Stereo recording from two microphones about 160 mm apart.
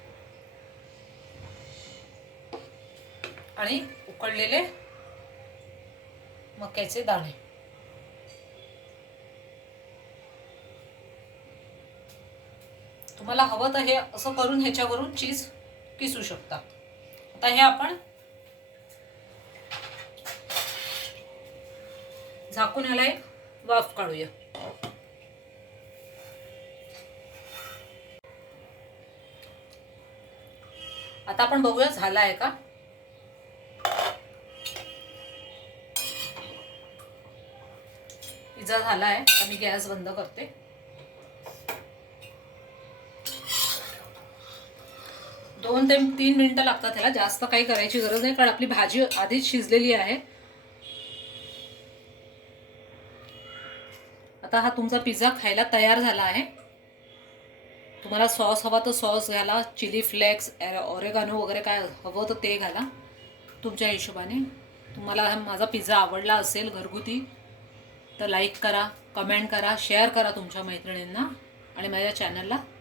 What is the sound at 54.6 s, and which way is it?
Speech, 65° left (ahead or behind).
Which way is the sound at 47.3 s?
75° left (ahead or behind).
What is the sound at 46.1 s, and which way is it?
Speech, 40° left (ahead or behind).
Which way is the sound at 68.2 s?
45° left (ahead or behind).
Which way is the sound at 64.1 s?
45° left (ahead or behind).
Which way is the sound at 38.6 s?
20° left (ahead or behind).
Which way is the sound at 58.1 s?
60° left (ahead or behind).